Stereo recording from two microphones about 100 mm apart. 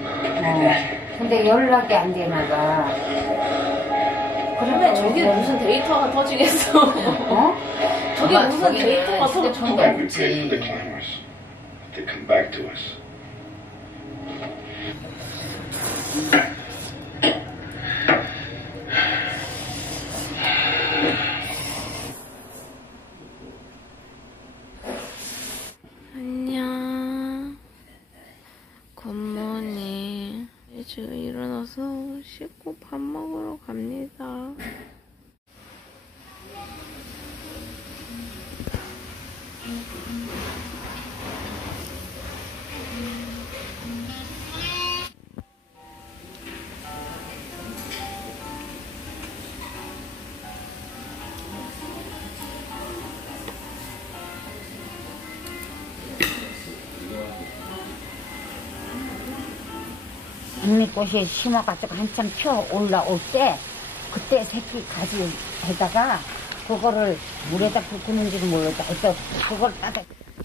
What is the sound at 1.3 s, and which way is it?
A woman's voice, 15° right (ahead or behind).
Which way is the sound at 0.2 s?
15° right (ahead or behind).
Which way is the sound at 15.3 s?
15° right (ahead or behind).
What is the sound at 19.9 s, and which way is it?
Sheep, 20° left (ahead or behind).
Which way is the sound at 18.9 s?
15° left (ahead or behind).